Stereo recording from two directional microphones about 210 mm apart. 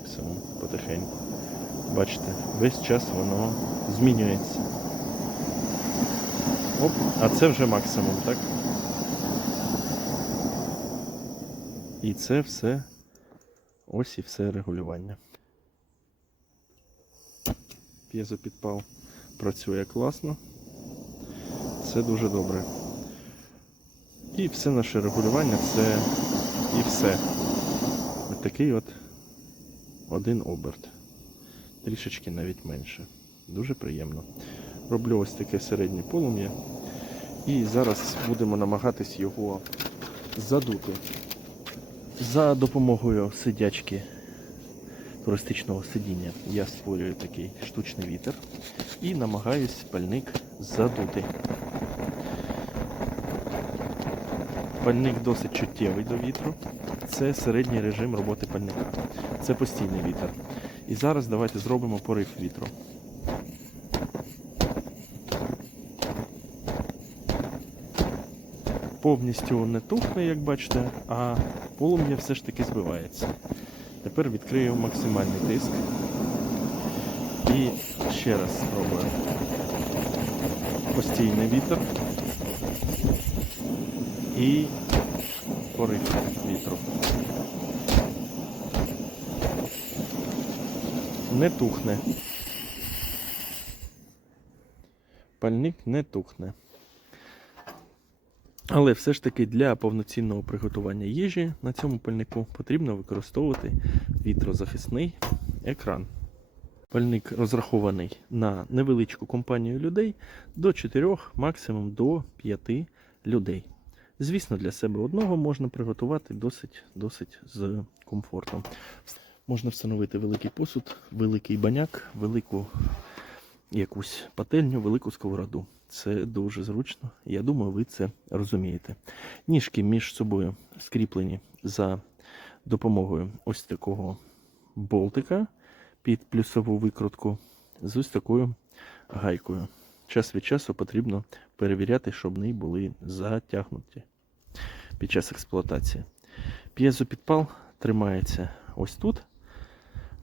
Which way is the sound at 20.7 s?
20° left (ahead or behind).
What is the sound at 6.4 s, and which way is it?
Speech, 10° left (ahead or behind).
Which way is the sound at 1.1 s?
5° left (ahead or behind).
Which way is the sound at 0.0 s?
Centre (ahead or behind).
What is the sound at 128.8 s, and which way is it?
Speech, 10° left (ahead or behind).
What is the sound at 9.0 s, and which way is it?
Vehicle, 25° left (ahead or behind).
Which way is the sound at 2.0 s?
Centre (ahead or behind).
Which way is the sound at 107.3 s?
Centre (ahead or behind).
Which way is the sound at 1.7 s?
20° left (ahead or behind).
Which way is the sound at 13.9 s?
Centre (ahead or behind).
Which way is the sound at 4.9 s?
5° left (ahead or behind).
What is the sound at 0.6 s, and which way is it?
Speech, centre (ahead or behind).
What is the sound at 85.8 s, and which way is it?
Vehicle, 5° left (ahead or behind).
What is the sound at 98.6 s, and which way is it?
Speech, centre (ahead or behind).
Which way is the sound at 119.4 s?
35° left (ahead or behind).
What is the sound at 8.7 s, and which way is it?
Vehicle, 10° left (ahead or behind).